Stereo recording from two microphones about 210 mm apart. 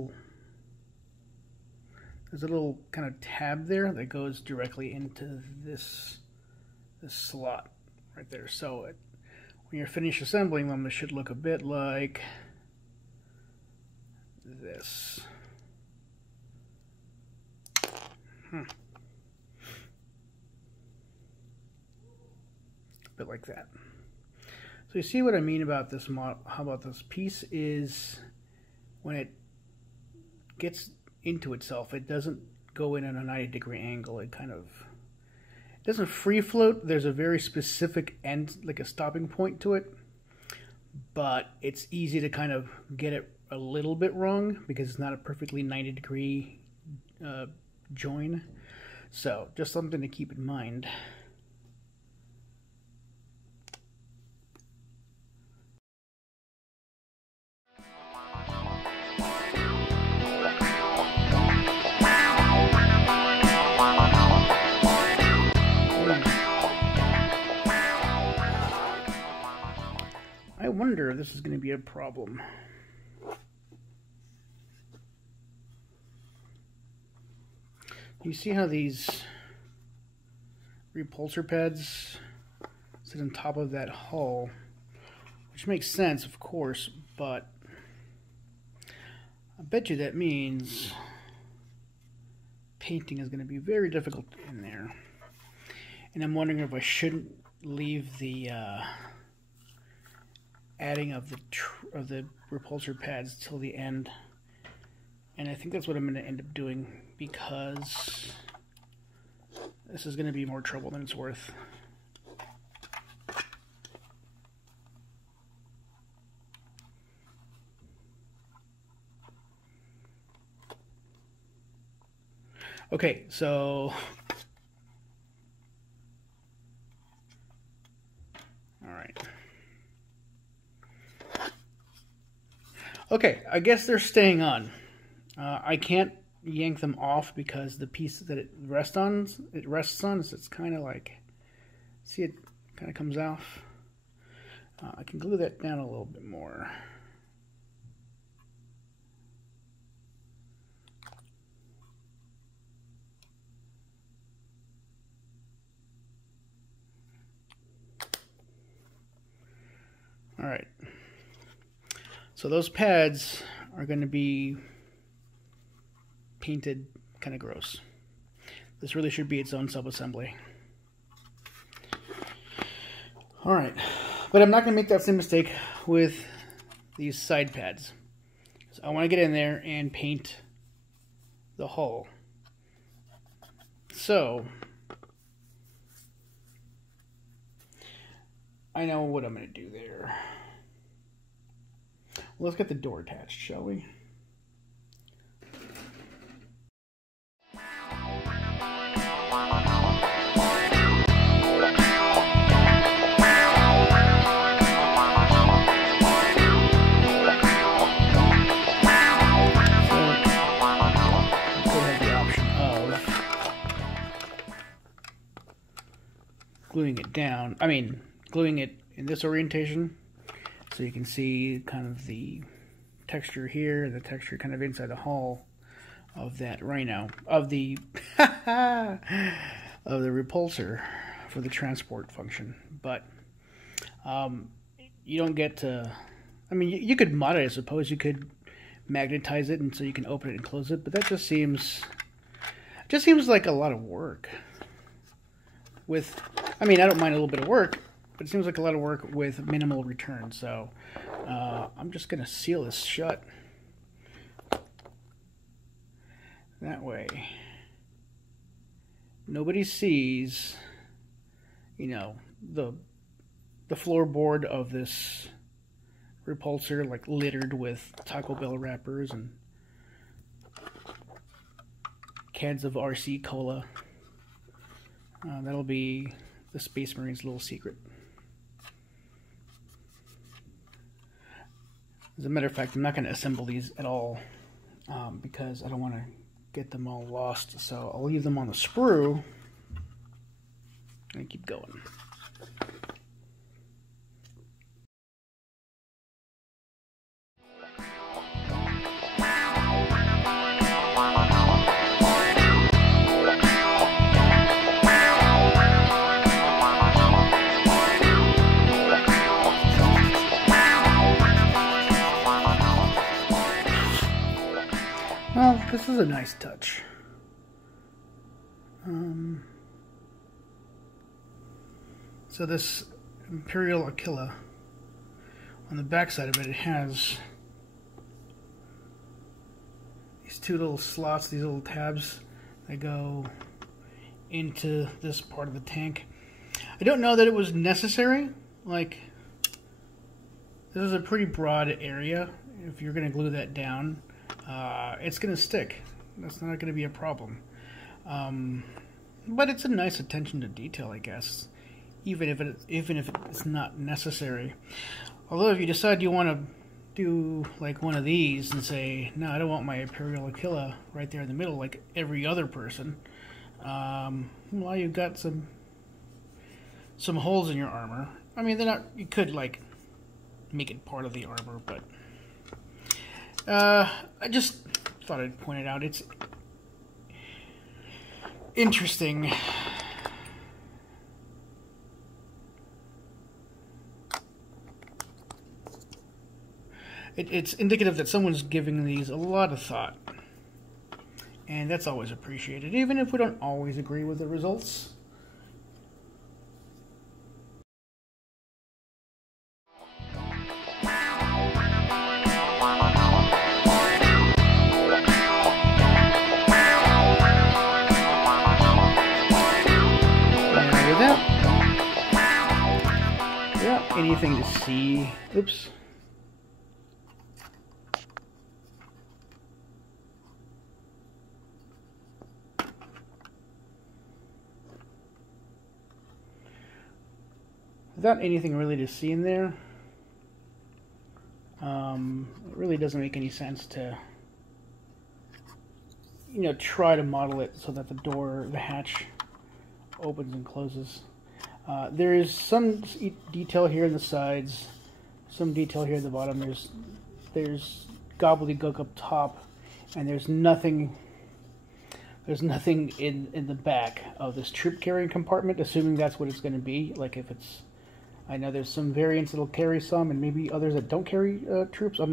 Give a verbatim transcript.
There's a little kind of tab there that goes directly into this, this slot right there. So it, when you're finished assembling them, it should look a bit like this. Hmm. A bit like that. So you see what I mean about this model? How about this piece is when it gets into itself, it doesn't go in at a ninety degree angle. It kind of it doesn't free float. There's a very specific end, like a stopping point to it, but it's easy to kind of get it a little bit wrong because it's not a perfectly ninety degree uh, join. So just something to keep in mind. I wonder if this is going to be a problem. You see how these repulsor pads sit on top of that hull, which makes sense, of course, but I bet you that means painting is going to be very difficult in there. And I'm wondering if I shouldn't leave the uh, adding of the tr of the repulsor pads till the end, and I think that's what I'm going to end up doing because this is going to be more trouble than it's worth. Okay, so all right. Okay, I guess they're staying on. Uh, I can't yank them off because the piece that it rests on, it rests on, so it's kind of like, see, it kind of comes off. Uh, I can glue that down a little bit more. All right. So those pads are going to be painted kind of gross. This really should be its own sub-assembly. All right, but I'm not going to make that same mistake with these side pads. So I want to get in there and paint the hull. So I know what I'm going to do there. Let's get the door attached, shall we? Gluing it down, I mean gluing it in this orientation so you can see kind of the texture here, the texture kind of inside the hull of that rhino, of the of the repulsor for the transport function. But um, you don't get to, I mean you, you could mod it, I suppose. You could magnetize it and so you can open it and close it, but that just seems just seems like a lot of work. with, I mean, I don't mind a little bit of work, but it seems like a lot of work with minimal return. So uh, I'm just going to seal this shut. That way nobody sees, you know, the the floorboard of this repulsor like littered with Taco Bell wrappers and cans of R C Cola. Uh, that'll be the Space Marine's little secret. As a matter of fact, I'm not going to assemble these at all um, because I don't want to get them all lost. So I'll leave them on the sprue and keep going. Well, this is a nice touch. Um, so this Imperial Aquila, on the back side of it, it has these two little slots, these little tabs that go into this part of the tank. I don't know that it was necessary. Like, this is a pretty broad area. If you're going to glue that down, Uh, it's going to stick. That's not going to be a problem. Um, but it's a nice attention to detail, I guess, even if it even if it's not necessary. Although if you decide you want to do like one of these and say, no, I don't want my Imperial Aquila right there in the middle like every other person, um, well, you've got some some holes in your armor. I mean, they're not. You could like make it part of the armor, but. Uh, I just thought I'd point it out. It's interesting. It, it's indicative that someone's giving these a lot of thought. And that's always appreciated, even if we don't always agree with the results. Anything to see. Oops. Without anything really to see in there, um, it really doesn't make any sense to, you know, try to model it so that the door, the hatch, opens and closes. Uh, there is some detail here in the sides, some detail here at the bottom. There's there's gobbledygook up top, and there's nothing. There's nothing in in the back of this troop carrying compartment. Assuming that's what it's going to be. Like if it's, I know there's some variants that'll carry some, and maybe others that don't carry uh, troops. I'm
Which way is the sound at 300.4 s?
Centre (ahead or behind).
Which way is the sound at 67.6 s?
Centre (ahead or behind).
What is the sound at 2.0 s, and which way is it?
Speech, 10° left (ahead or behind).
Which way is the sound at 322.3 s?
5° left (ahead or behind).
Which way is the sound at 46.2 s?
5° left (ahead or behind).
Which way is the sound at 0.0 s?
15° left (ahead or behind).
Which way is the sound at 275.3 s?
5° right (ahead or behind).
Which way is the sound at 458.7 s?
10° left (ahead or behind).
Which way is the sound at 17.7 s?
5° right (ahead or behind).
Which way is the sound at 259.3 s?
5° right (ahead or behind).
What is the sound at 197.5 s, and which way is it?
Music, centre (ahead or behind).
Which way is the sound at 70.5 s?
10° right (ahead or behind).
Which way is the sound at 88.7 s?
Centre (ahead or behind).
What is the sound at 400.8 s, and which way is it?
Music, centre (ahead or behind).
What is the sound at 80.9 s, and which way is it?
Speech, centre (ahead or behind).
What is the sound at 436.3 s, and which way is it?
Speech, 10° right (ahead or behind).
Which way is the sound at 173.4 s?
25° left (ahead or behind).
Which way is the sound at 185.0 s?
15° left (ahead or behind).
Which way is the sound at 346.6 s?
5° left (ahead or behind).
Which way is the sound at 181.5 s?
Centre (ahead or behind).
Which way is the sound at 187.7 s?
10° left (ahead or behind).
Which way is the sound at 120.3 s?
15° left (ahead or behind).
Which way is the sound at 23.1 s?
10° left (ahead or behind).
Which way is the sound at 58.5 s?
Centre (ahead or behind).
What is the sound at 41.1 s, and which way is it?
Speech, 5° left (ahead or behind).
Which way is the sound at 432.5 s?
5° right (ahead or behind).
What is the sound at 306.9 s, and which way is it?
Music, centre (ahead or behind).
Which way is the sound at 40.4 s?
5° left (ahead or behind).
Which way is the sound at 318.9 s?
15° left (ahead or behind).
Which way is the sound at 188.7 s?
30° left (ahead or behind).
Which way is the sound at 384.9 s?
Centre (ahead or behind).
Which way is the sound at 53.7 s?
15° left (ahead or behind).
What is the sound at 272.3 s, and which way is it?
Speech, 5° right (ahead or behind).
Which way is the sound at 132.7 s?
Centre (ahead or behind).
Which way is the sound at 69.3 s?
Centre (ahead or behind).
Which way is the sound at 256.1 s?
5° right (ahead or behind).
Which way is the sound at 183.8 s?
Centre (ahead or behind).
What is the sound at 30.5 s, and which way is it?
Speech, 10° left (ahead or behind).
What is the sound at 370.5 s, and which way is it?
Speech, centre (ahead or behind).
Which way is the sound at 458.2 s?
5° right (ahead or behind).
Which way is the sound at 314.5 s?
Centre (ahead or behind).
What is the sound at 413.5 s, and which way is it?
Speech, centre (ahead or behind).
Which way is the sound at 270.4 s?
20° left (ahead or behind).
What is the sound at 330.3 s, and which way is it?
Speech, 10° left (ahead or behind).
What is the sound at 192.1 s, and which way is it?
Speech, 25° left (ahead or behind).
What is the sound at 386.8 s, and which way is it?
Speech, centre (ahead or behind).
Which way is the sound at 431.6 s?
Centre (ahead or behind).